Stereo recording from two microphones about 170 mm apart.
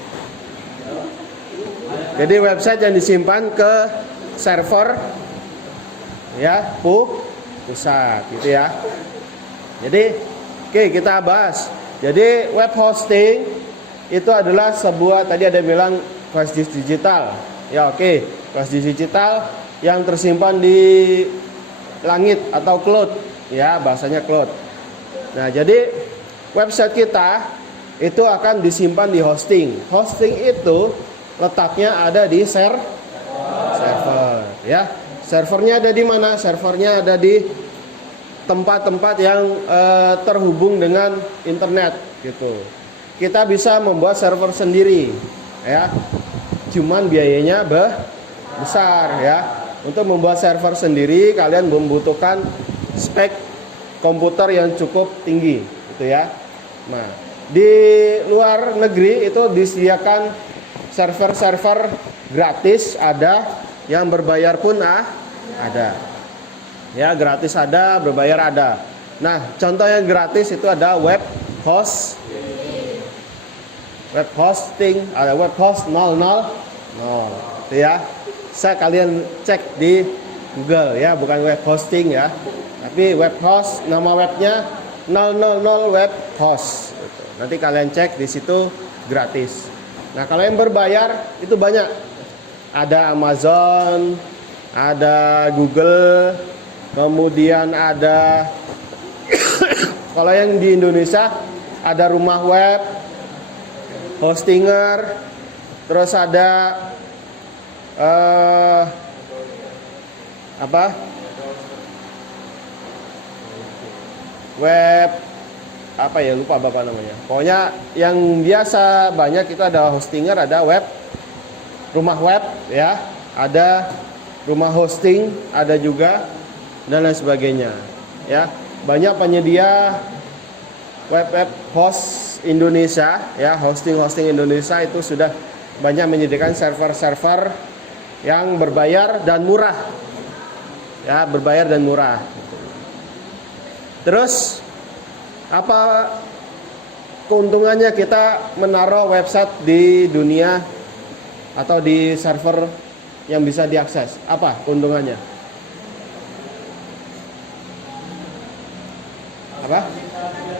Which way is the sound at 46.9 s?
55° right (ahead or behind).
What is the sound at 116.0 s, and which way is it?
Speech, 60° right (ahead or behind).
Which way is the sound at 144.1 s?
65° right (ahead or behind).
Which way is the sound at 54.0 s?
70° right (ahead or behind).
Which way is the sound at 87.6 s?
80° right.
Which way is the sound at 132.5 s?
80° right.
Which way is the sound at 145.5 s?
60° right (ahead or behind).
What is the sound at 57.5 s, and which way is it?
Speech, 50° right (ahead or behind).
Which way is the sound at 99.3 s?
60° right (ahead or behind).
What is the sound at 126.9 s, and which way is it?
Speech, 70° right (ahead or behind).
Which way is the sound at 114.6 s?
60° right (ahead or behind).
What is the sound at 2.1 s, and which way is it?
A man's voice, 65° right (ahead or behind).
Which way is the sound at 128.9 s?
55° right (ahead or behind).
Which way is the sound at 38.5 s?
65° right (ahead or behind).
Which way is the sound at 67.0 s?
65° right (ahead or behind).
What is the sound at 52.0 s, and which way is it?
Speech, 70° right (ahead or behind).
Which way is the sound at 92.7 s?
55° right (ahead or behind).